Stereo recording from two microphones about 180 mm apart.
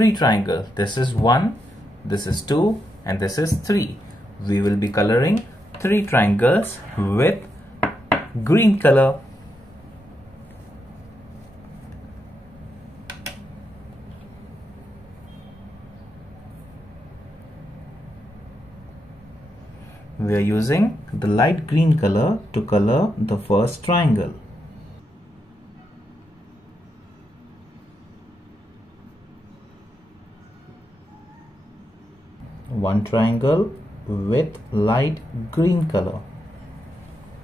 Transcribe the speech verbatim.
three triangle. This is one, this is two, and this is three. We will be coloring three triangles with green color. We are using the light green color to color the first triangle. One triangle with light green color.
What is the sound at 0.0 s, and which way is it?
Speech, 25° left (ahead or behind).